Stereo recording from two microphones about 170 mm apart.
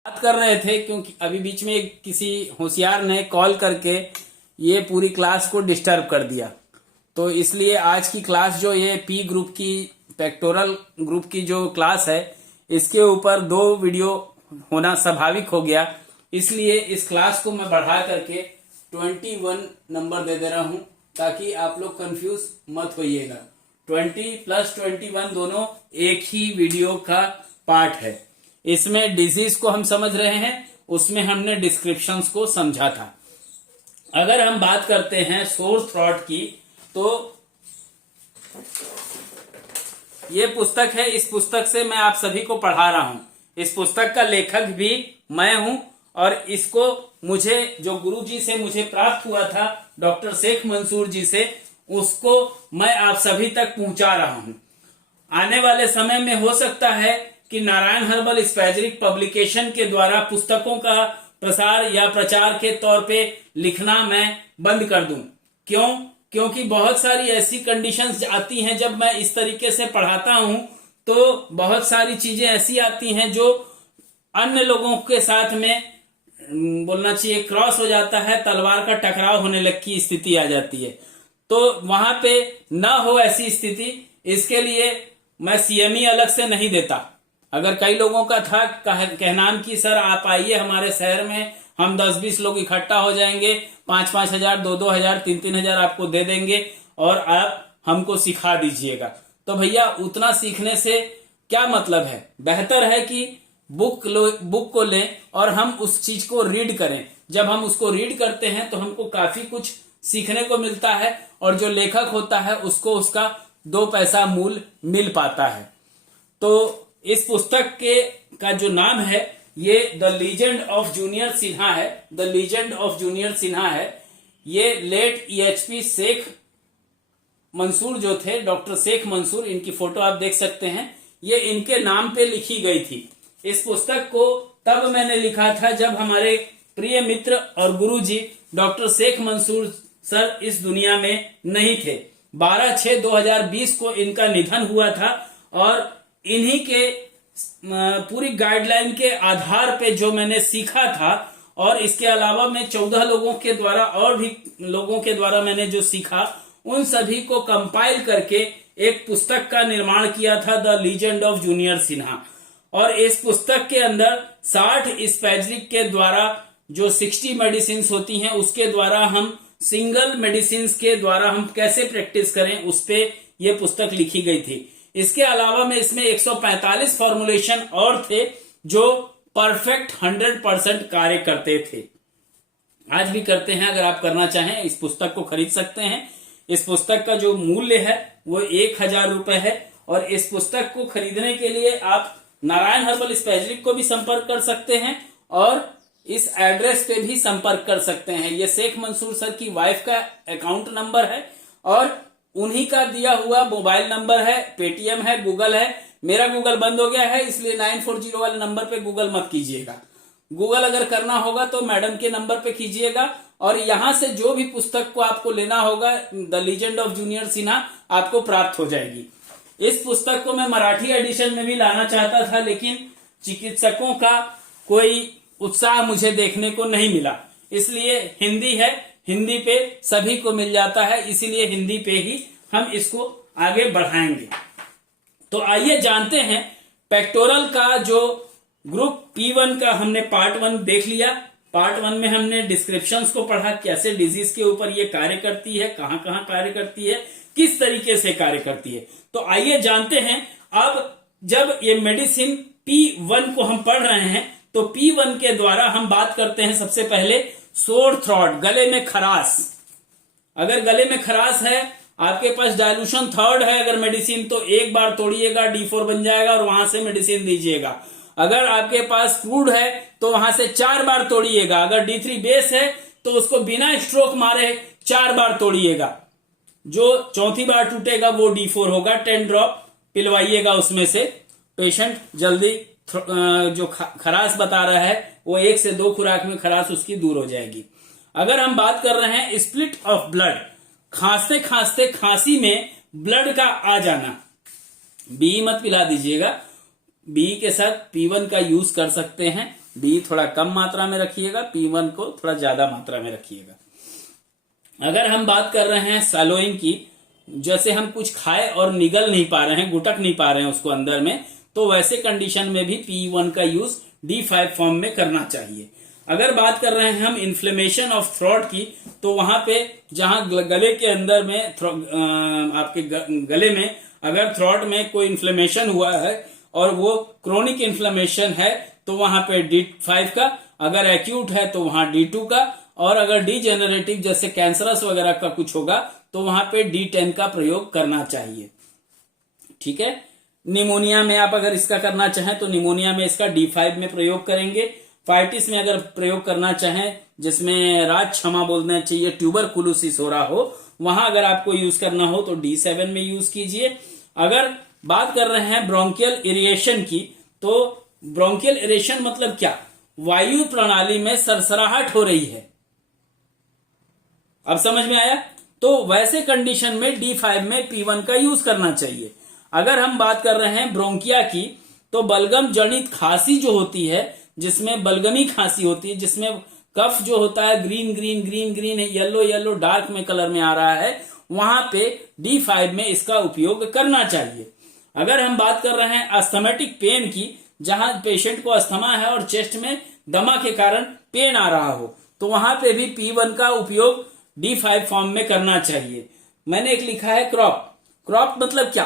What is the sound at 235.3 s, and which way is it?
Speech, 45° right (ahead or behind).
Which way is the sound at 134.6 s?
70° right (ahead or behind).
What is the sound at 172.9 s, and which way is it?
Speech, 50° right (ahead or behind).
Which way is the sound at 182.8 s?
60° right (ahead or behind).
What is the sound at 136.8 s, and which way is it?
Speech, 55° right (ahead or behind).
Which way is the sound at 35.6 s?
75° right (ahead or behind).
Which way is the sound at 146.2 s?
65° right (ahead or behind).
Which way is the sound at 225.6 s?
25° right (ahead or behind).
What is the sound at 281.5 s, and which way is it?
A man's voice, 25° right (ahead or behind).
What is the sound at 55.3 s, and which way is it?
Speech, 55° right (ahead or behind).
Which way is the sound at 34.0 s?
45° right (ahead or behind).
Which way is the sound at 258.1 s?
30° right (ahead or behind).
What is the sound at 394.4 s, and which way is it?
A man's voice, 35° right (ahead or behind).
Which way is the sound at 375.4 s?
40° right (ahead or behind).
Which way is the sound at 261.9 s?
40° right (ahead or behind).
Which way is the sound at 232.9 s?
60° right (ahead or behind).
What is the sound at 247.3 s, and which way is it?
Speech, 50° right (ahead or behind).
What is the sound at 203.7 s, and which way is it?
Speech, 30° right (ahead or behind).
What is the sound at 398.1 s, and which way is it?
Speech, 25° right (ahead or behind).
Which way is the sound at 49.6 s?
70° right (ahead or behind).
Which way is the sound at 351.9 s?
45° right (ahead or behind).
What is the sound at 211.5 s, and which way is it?
Speech, 30° right (ahead or behind).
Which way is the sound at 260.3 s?
45° right (ahead or behind).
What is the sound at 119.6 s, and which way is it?
Speech, 65° right (ahead or behind).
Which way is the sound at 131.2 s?
20° right (ahead or behind).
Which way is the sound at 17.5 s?
65° right (ahead or behind).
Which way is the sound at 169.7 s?
60° right (ahead or behind).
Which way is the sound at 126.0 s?
30° right (ahead or behind).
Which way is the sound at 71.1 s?
65° right (ahead or behind).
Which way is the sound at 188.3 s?
50° right (ahead or behind).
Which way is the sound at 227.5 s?
50° right (ahead or behind).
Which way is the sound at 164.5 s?
50° right (ahead or behind).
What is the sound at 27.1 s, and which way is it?
Speech, 60° right (ahead or behind).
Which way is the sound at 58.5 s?
60° right (ahead or behind).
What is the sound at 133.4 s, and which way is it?
Speech, 45° right (ahead or behind).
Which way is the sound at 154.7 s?
50° right (ahead or behind).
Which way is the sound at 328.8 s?
40° right (ahead or behind).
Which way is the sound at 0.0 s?
20° right (ahead or behind).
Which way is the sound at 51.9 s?
60° right (ahead or behind).